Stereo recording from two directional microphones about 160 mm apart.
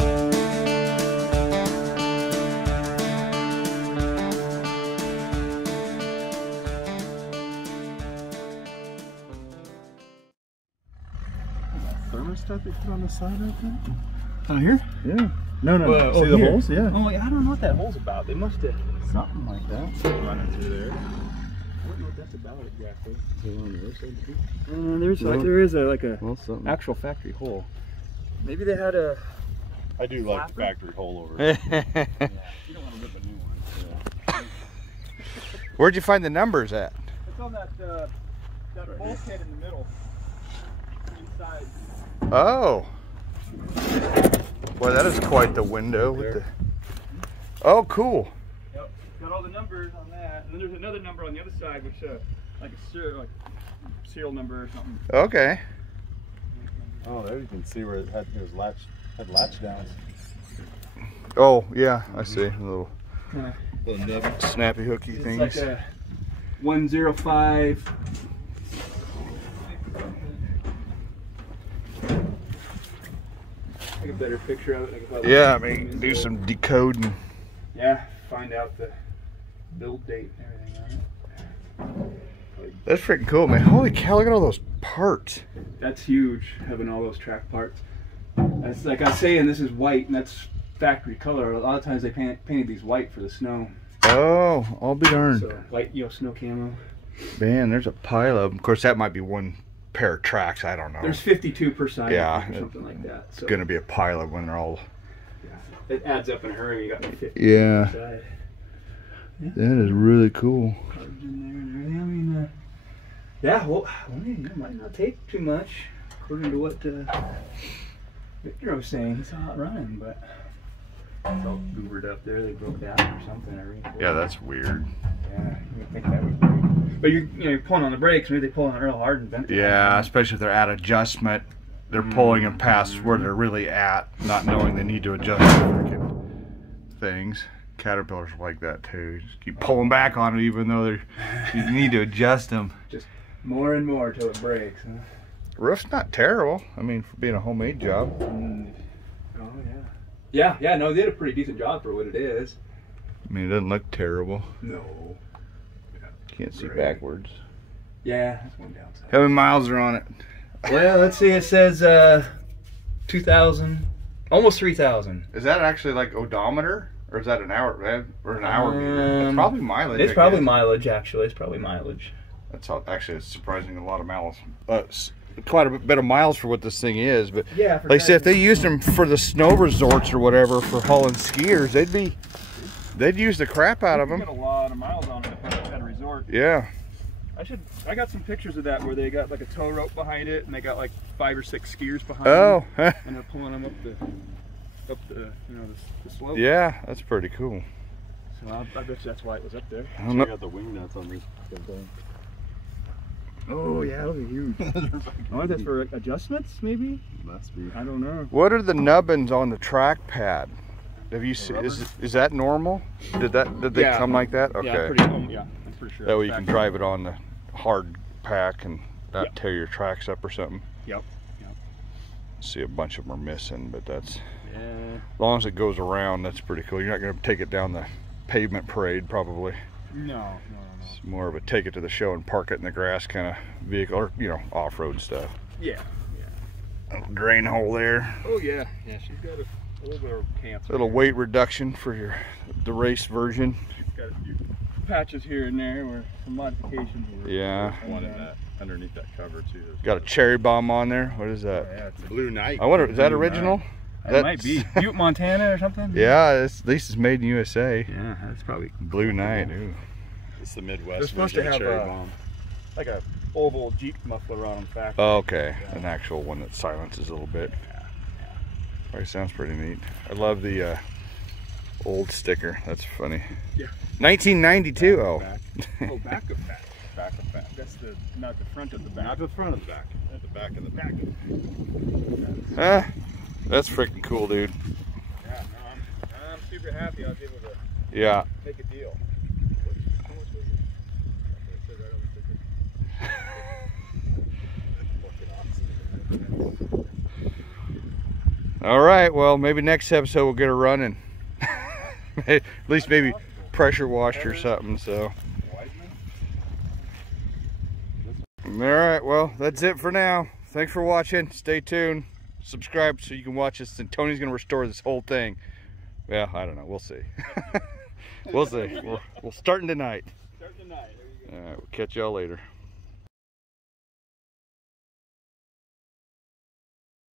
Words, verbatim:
Thermostat they put on the side of it? Oh, here? Yeah. No, no, well, no. See oh, the here. holes? Yeah. Oh, yeah, I don't know what that hole's about. They must have something like that running through there. I don't know what that's about exactly. Is it on the other side too? Uh, there's no. like there is a like a well, actual factory hole. Maybe they had a. I do flapper? like the factory hole over there. Yeah. You don't want to rip a new one. Yeah. Where'd you find the numbers at? It's on that uh, that right bulkhead in the middle. Inside. Oh. Boy, that is quite the window with the. Oh, cool. Yep. Got all the numbers on that, and then there's another number on the other side, which uh, like a serial, like serial number or something. Okay. Oh, there you can see where it had it was latch had latch downs. Oh yeah, I see a little, uh, little snappy hooky it's things. Like a one zero five. Take a better picture of it. Like yeah, I mean, do some decoding. Yeah, find out the build date and everything on it. That's freaking cool, man. Holy cow, look at all those parts. That's huge, having all those track parts. That's like I was saying, this is white, and that's factory color. A lot of times they paint, painted these white for the snow. Oh, I'll be darned. So, white, you know, snow camo. Man, there's a pile of them. Of course, that might be one pair of tracks, I don't know. There's fifty-two per side, yeah, or something like that. So. It's going to be a pile of when they're all... Yeah. It adds up in a hurry. You got fifty yeah. per side. Yeah. That is really cool. Carved in there and everything. I mean, uh, yeah, well, I mean, it might not take too much, according to what uh, Victor was saying. He saw it running, but it's all goobered up there. They broke that or something. Or yeah, that's weird. Yeah, you would think that would be. But you're, you know, you're pulling on the brakes, maybe they pull on it real hard and bend it. Yeah, especially if they're at adjustment. They're mm-hmm. pulling them past mm-hmm. where they're really at, not knowing they need to adjust the freaking things. Caterpillars are like that too. Just keep pulling back on it even though they're you need to adjust them. Just more and more till it breaks. Huh? Roof's not terrible. I mean, for being a homemade job. Mm. Oh yeah. Yeah, yeah. No, they did a pretty decent job for what it is. I mean, it doesn't look terrible. No. Can't see Great. backwards. Yeah, that's one downside. How many miles are on it? Well, let's see. It says uh, two thousand, almost three thousand. Is that actually like odometer, or is that an hour or an hour um, meter? It's probably mileage. It's I probably guess. mileage. Actually, it's probably mileage. That's how, actually, it's surprising a lot of miles. Uh, quite a bit of miles for what this thing is, but yeah, like I said, if they used them for the snow resorts or whatever for hauling skiers, they'd be, they'd use the crap out of them. Get a lot of miles on it at a resort. Yeah. I should. I got some pictures of that where they got like a tow rope behind it, and they got like five or six skiers behind oh. them, and they're pulling them up the, up the, you know, the, the slope. Yeah, that's pretty cool. So I, I bet you that's why it was up there. I don't know. Got the wing nuts on this thing. Oh yeah, those are huge. Oh, that's for adjustments, maybe? Must be. I don't know. What are the nubbins on the track pad? Have you seen? Is is that normal? Did that? Did they yeah. come like that? Okay. Yeah, pretty, um, yeah, I'm pretty sure. That way you can drive it on the hard pack and not yep. tear your tracks up or something. Yep. Yep. See, a bunch of them are missing, but that's. Yeah. As long as it goes around, that's pretty cool. You're not going to take it down the pavement parade, probably. No. no. It's more of a take it to the show and park it in the grass kind of vehicle, or you know, off-road stuff. Yeah, yeah. A drain hole there. Oh yeah, yeah. She's got a, a little bit of cancer. Little here. Weight reduction for your the race version. She's got a few patches here and there where some modifications were. Yeah. One in that underneath that cover too. There's got a cherry bomb on there. What is that? Yeah, it's a Blue Knight. I wonder, is that original? That might be Butte, Montana, or something. Yeah, it's, at least it's made in U S A. Yeah, that's probably Blue Knight. Ooh. It's the Midwest. They're supposed to have a, bomb. like a oval Jeep muffler on them. Factory. Oh, okay, yeah. An actual one that silences a little bit. Yeah. Yeah. Probably sounds pretty neat. I love the uh, old sticker. That's funny. Yeah. nineteen ninety-two. Back, oh. Back. Oh, back of back. Back of back. That's the not the front of the back. Not the front of the back. At the back of the back. Of the back. Ah, that's freaking cool, dude. Yeah, no, I'm, I'm super happy I was able to. Yeah. Make a deal. All right, well, maybe next episode we'll get her running. At least maybe pressure washed or something. So all right, well, that's it for now. Thanks for watching. Stay tuned, subscribe so you can watch this, and Tony's gonna restore this whole thing. Yeah, I don't know, we'll see. We'll see. We're, we're starting tonight. Starting tonight. There you go. All right, we'll catch y'all later.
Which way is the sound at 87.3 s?
85° left.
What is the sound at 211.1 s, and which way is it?
Speech, 5° left (ahead or behind).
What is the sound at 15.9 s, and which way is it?
Speech, 60° left (ahead or behind).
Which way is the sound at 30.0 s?
55° right (ahead or behind).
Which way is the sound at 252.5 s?
10° right (ahead or behind).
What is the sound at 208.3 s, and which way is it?
Speech, 10° left (ahead or behind).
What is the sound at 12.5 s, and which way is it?
Speech, 10° left (ahead or behind).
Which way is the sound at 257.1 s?
Centre (ahead or behind).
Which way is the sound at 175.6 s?
15° left (ahead or behind).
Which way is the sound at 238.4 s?
65° left (ahead or behind).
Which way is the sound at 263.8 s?
90° left.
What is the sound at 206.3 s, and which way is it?
Speech, 40° left (ahead or behind).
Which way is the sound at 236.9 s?
25° left (ahead or behind).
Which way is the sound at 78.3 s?
90° left.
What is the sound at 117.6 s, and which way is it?
Speech, 90° left.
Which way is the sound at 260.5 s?
60° left (ahead or behind).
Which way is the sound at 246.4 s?
20° left (ahead or behind).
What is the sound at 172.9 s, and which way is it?
Speech, centre (ahead or behind).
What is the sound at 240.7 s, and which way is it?
Speech, centre (ahead or behind).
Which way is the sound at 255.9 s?
Centre (ahead or behind).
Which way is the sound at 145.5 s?
25° left (ahead or behind).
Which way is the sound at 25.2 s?
65° left (ahead or behind).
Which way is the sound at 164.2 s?
90° left.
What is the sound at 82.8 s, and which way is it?
Speech, 5° left (ahead or behind).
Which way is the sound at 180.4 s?
15° left (ahead or behind).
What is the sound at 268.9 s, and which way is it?
Speech, 15° left (ahead or behind).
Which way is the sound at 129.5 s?
35° left (ahead or behind).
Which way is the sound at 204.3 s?
45° left (ahead or behind).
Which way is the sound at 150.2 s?
90° left.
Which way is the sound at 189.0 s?
90° left.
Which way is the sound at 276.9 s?
80° left.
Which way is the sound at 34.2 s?
5° left (ahead or behind).